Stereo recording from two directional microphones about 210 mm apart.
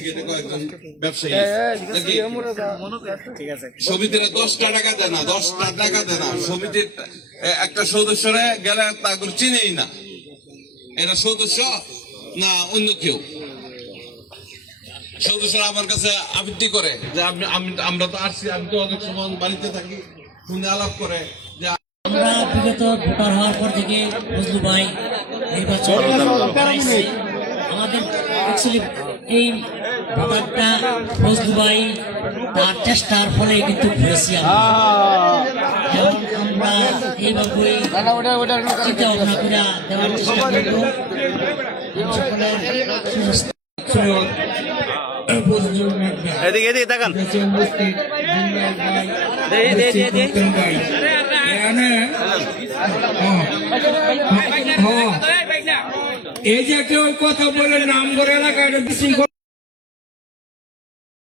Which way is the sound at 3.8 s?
55° left (ahead or behind).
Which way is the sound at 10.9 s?
50° left (ahead or behind).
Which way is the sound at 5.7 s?
30° left (ahead or behind).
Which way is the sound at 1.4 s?
Centre (ahead or behind).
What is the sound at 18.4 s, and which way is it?
A man's voice, 30° right (ahead or behind).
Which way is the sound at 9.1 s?
50° left (ahead or behind).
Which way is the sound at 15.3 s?
35° left (ahead or behind).